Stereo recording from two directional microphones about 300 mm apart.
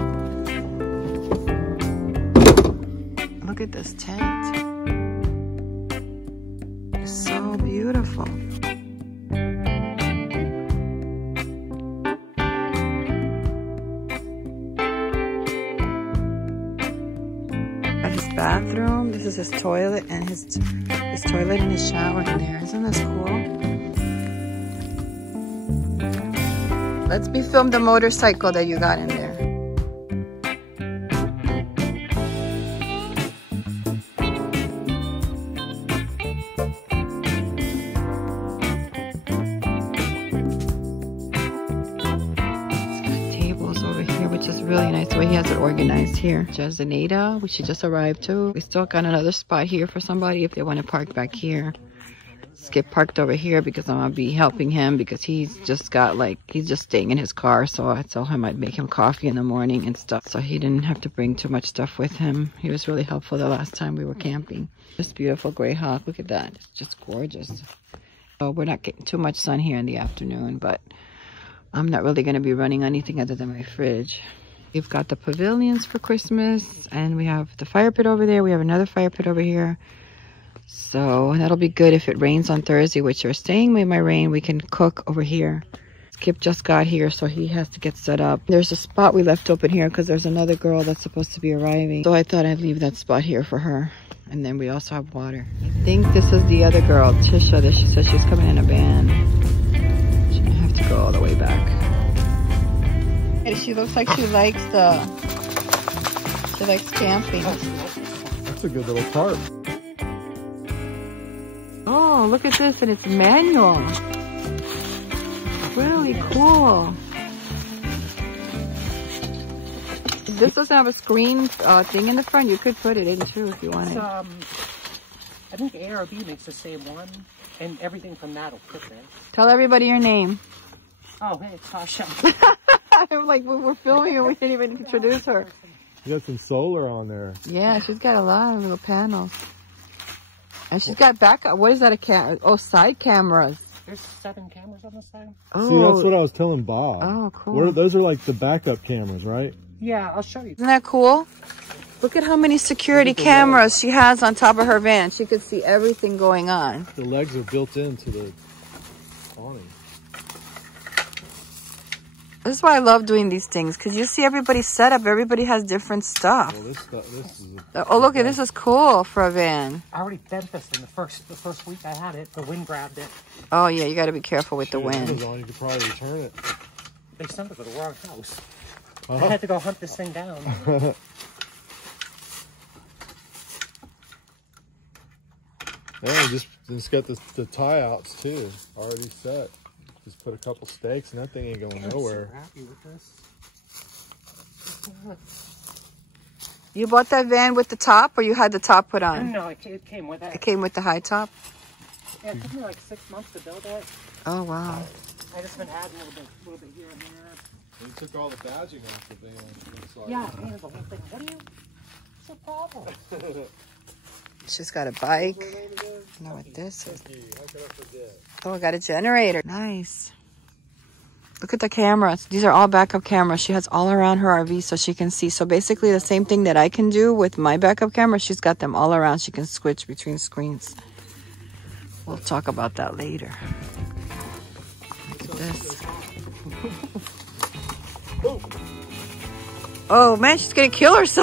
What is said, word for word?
Look at this tent. It's so beautiful. At his bathroom, this is his toilet and his his toilet and his shower in there. Isn't this cool? Let's be film the motorcycle that you got in there. Which is really nice the way he has it organized here. Jazanita, which she just arrived to. We still got another spot here for somebody if they want to park back here. Skip parked over here because I'm gonna be helping him because he's just got like he's just staying in his car, so I told him I'd make him coffee in the morning and stuff so he didn't have to bring too much stuff with him. He was really helpful the last time we were camping. This beautiful Greyhawk, look at that, it's just gorgeous. So we're not getting too much sun here in the afternoon, but I'm not really going to be running anything other than my fridge. We've got the pavilions for Christmas, and we have the fire pit over there. We have another fire pit over here. So that'll be good if it rains on Thursday, which you're staying with my rain. We can cook over here. Skip just got here, so he has to get set up. There's a spot we left open here because there's another girl that's supposed to be arriving. So I thought I'd leave that spot here for her. And then we also have water. I think this is the other girl, Tisha, that she said she's coming in a van. To go all the way back. And she looks like she likes the she likes camping. That's a good little tarp. Oh, look at this, and it's manual. Really cool. This doesn't have a screen uh, thing in the front. You could put it in too if you wanted. Um, I think A R B makes the same one, and everything from that will fit there. Tell everybody your name. Oh, hey, it's Tasha. I'm like, we we're filming her, we didn't even introduce her. You got some solar on there. Yeah, she's got a lot of little panels. And she's got backup. What is that, a cam? Oh, side cameras. There's seven cameras on the side. Oh. See, that's what I was telling Bob. Oh, cool. What are, those are like the backup cameras, right? Yeah, I'll show you. Isn't that cool? Look at how many security cameras she has on top of her van. She could see everything going on. The legs are built into the awning. This is why I love doing these things, because you see everybody's setup. Everybody has different stuff. Well, this stuff this is a, oh, look, at this is cool for a van. I already bent this in the first the first week I had it. The wind grabbed it. Oh, yeah, you got to be careful with Shoot, the wind. Amazon, you could probably return it. They sent it to the wrong house. Uh-huh. I had to go hunt this thing down. Yeah, just, just got the, the tie outs, too, already set. Just put a couple stakes and that thing ain't going nowhere. I'm so happy with this. You bought that van with the top, or you had the top put on? No, it, it came with it. It came with the high top? Yeah, it took me like six months to build it. Oh, wow. I just been adding a little bit, a little bit here and there. You took all the badging off the van. Like yeah, man, the whole thing. What do you, what's your problem? She's got a bike. I don't know what this is. Oh, I got a generator. Nice. Look at the cameras. These are all backup cameras. She has all around her R V so she can see. So basically the same thing that I can do with my backup camera, she's got them all around. She can switch between screens. We'll talk about that later. Look at this. Oh, man, she's going to kill herself.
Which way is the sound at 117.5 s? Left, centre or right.
Centre.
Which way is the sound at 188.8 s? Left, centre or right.
Centre.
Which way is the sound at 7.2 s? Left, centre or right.
Centre.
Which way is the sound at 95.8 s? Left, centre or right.
Centre.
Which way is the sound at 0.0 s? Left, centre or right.
Centre.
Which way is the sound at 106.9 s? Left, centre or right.
Centre.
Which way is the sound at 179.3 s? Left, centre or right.
Centre.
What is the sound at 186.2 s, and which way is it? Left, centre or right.
Speech, left.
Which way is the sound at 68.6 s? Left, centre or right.
Centre.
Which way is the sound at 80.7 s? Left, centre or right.
Centre.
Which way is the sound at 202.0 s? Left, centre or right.
Centre.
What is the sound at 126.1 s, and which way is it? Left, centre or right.
Speech, centre.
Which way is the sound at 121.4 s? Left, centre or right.
Centre.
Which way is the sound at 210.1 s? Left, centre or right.
Centre.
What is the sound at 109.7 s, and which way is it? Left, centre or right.
Music, centre.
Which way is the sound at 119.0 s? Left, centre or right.
Centre.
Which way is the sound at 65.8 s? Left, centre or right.
Centre.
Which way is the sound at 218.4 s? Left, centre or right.
Centre.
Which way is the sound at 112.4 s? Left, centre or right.
Centre.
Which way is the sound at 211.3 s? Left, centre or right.
Centre.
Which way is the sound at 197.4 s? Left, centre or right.
Centre.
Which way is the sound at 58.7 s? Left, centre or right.
Centre.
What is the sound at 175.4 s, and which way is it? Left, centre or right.
Speech, left.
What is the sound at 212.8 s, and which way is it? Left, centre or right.
Speech, right.